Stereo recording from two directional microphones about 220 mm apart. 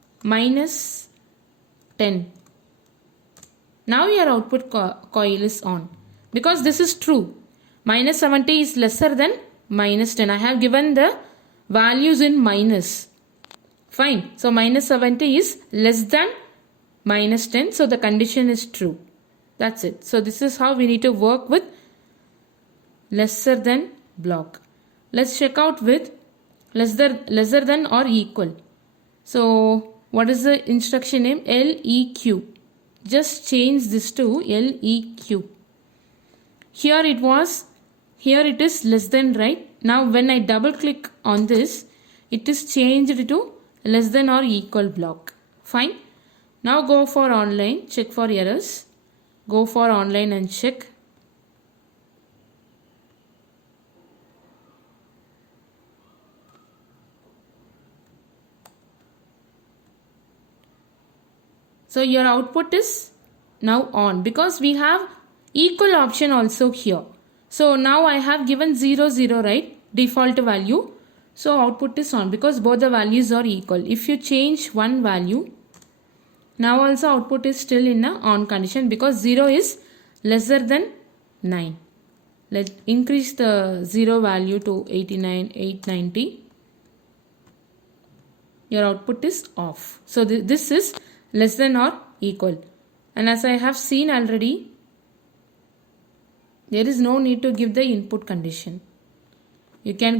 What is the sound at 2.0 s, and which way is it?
A woman's voice, 50° right (ahead or behind).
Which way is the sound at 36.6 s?
50° right (ahead or behind).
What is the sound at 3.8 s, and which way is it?
A woman's voice, 50° right (ahead or behind).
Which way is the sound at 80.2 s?
45° right (ahead or behind).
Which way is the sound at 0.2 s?
50° right (ahead or behind).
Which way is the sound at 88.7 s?
50° right (ahead or behind).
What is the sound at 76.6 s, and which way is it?
A woman's voice, 50° right (ahead or behind).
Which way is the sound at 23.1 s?
50° right (ahead or behind).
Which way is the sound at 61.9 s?
50° right (ahead or behind).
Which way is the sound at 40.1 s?
50° right (ahead or behind).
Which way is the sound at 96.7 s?
50° right (ahead or behind).